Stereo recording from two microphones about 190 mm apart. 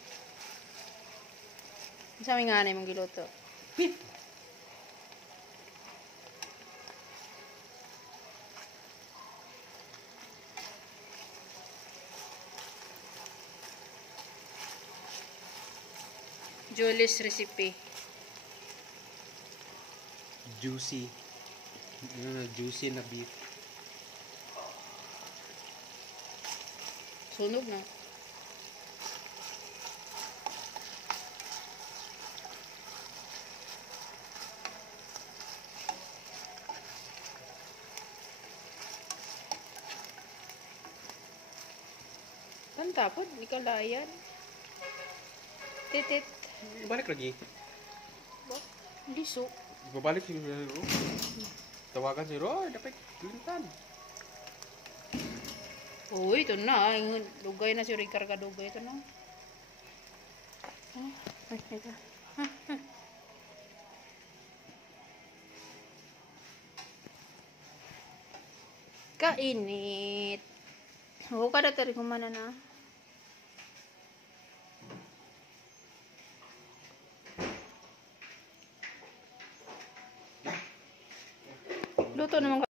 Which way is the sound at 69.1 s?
Centre (ahead or behind).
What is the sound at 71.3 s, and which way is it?
A woman's voice, 15° left (ahead or behind).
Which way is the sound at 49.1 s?
25° left (ahead or behind).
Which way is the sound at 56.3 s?
35° left (ahead or behind).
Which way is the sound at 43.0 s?
30° left (ahead or behind).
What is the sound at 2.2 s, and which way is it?
A woman's voice, 15° left (ahead or behind).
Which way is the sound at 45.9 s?
25° left (ahead or behind).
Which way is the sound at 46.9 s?
5° left (ahead or behind).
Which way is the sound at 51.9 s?
5° left (ahead or behind).